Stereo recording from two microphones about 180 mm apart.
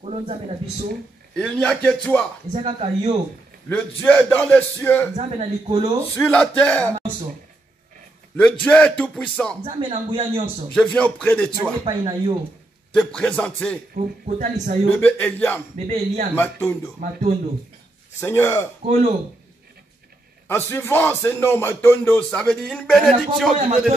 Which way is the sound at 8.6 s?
5° left (ahead or behind).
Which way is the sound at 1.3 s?
5° left (ahead or behind).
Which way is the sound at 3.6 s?
10° left (ahead or behind).